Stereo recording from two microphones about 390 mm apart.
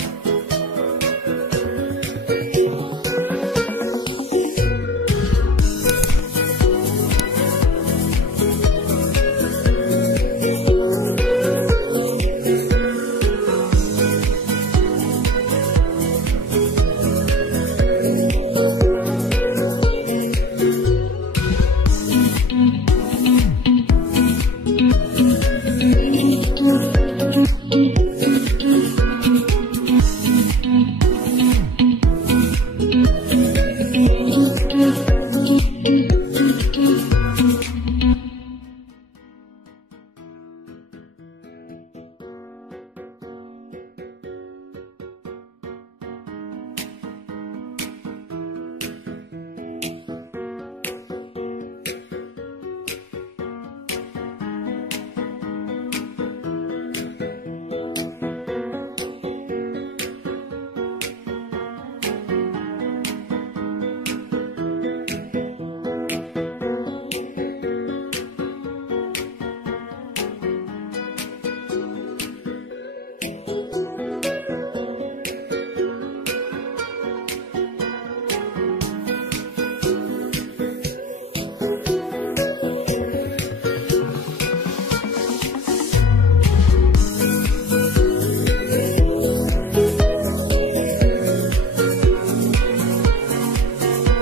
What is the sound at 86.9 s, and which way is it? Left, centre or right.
Music, left.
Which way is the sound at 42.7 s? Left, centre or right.
Centre.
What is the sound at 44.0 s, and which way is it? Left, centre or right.
Music, right.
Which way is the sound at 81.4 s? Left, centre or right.
Centre.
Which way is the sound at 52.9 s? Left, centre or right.
Left.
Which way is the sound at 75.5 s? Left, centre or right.
Right.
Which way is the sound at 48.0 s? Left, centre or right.
Right.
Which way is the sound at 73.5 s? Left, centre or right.
Centre.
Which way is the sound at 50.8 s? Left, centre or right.
Centre.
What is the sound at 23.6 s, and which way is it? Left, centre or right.
Music, left.